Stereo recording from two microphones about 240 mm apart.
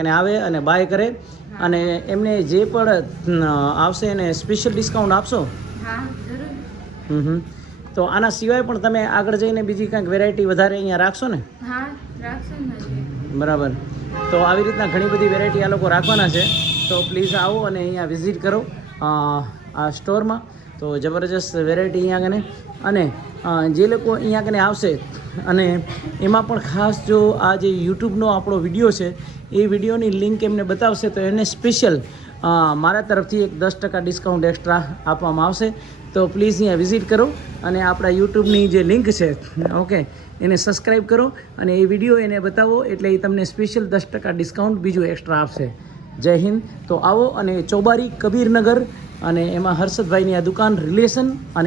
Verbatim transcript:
આવે અને બાય કરે અને એમને જે પણ આવશે એને સ્પેશિયલ ડિસ્કાઉન્ટ આપશો? હા જરૂર. હમ હમ તો આના સિવાય પણ તમે આગળ જઈને બીજી કંઈક વેરાયટી વધારે અહીંયા રાખશો ને? હા રાખશો ને. બરાબર. તો આવી રીતના ઘણી બધી વેરાયટી આ લોકો રાખવાના છે. તો પ્લીઝ આવો અને અહીંયા વિઝિટ કરો આ સ્ટોરમાં. તો જબરજસ્ત વેરાયટી અહીંયા આગળ. અને જે લોકો અહીંયા આગળ આવશે અને એમાં પણ ખાસ જો આ જે યુટ્યુબનો આપણો વિડીયો છે એ વિડીયોની લિંક એમને બતાવશે તો એને સ્પેશિયલ મારા તરફથી એક દસ ટકા ડિસ્કાઉન્ટ એક્સ્ટ્રા આપવામાં આવશે. તો પ્લીઝ અહીંયા વિઝિટ કરો અને આપણા યુટ્યુબની જે લિંક છે ઓકે એને સબસ્ક્રાઈબ કરો અને એ વિડીયો એને બતાવો એટલે એ તમને સ્પેશિયલ દસ ટકા ડિસ્કાઉન્ટ બીજું એક્સ્ટ્રા આપશે. જય હિન્દ. તો આવો અને ચોબારી કબીરનગર અને એમાં હર્ષદભાઈની આ દુકાન રિલેશન અને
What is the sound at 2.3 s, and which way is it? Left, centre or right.
Speech, left.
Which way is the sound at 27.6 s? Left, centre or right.
Centre.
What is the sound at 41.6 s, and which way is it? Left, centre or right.
Speech, right.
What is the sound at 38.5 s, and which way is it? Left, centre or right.
Speech, centre.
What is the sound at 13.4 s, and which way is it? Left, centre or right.
Speech, centre.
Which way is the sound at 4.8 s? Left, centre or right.
Left.